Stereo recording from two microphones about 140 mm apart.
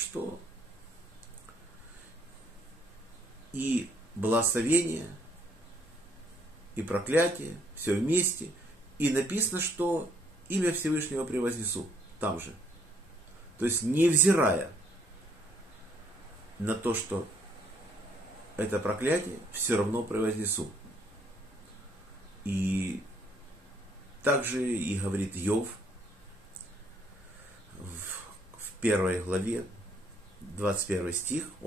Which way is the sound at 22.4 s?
15° right (ahead or behind).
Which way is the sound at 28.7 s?
15° right (ahead or behind).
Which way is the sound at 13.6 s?
15° right (ahead or behind).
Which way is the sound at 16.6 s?
15° right (ahead or behind).